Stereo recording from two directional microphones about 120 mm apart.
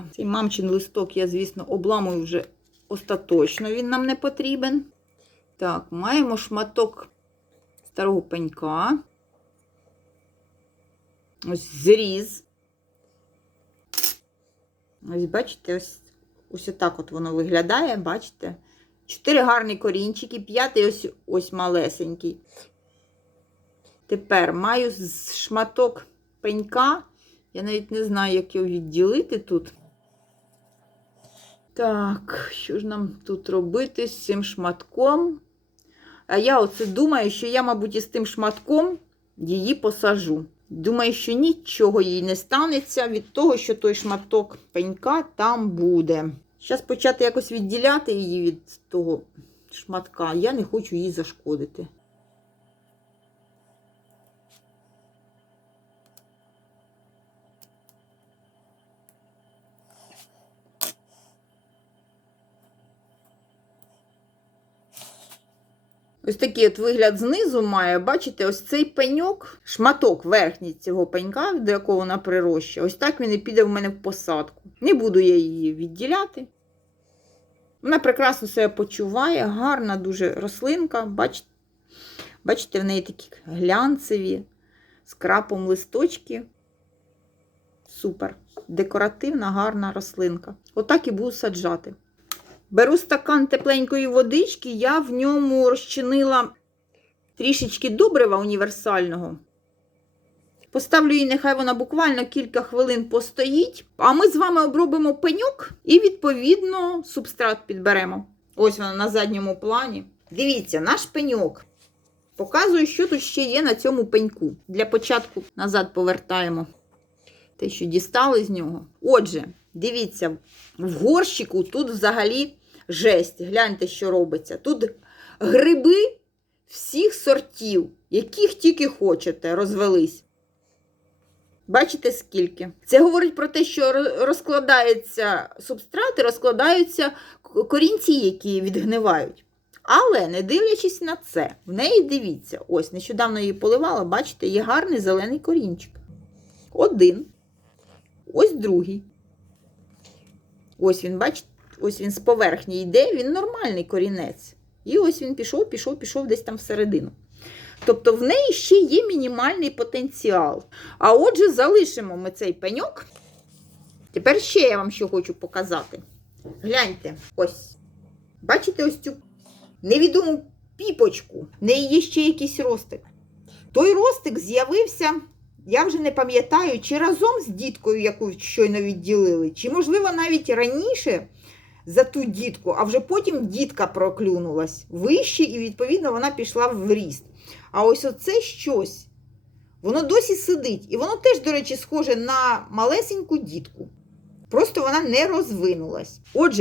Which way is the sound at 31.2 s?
5° left (ahead or behind).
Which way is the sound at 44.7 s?
10° right (ahead or behind).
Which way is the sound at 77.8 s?
10° left (ahead or behind).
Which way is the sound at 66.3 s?
5° left (ahead or behind).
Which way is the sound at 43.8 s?
10° left (ahead or behind).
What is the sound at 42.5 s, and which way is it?
A woman's voice, 10° right (ahead or behind).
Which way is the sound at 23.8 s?
15° left (ahead or behind).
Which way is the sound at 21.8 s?
20° left (ahead or behind).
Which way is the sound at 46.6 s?
20° left (ahead or behind).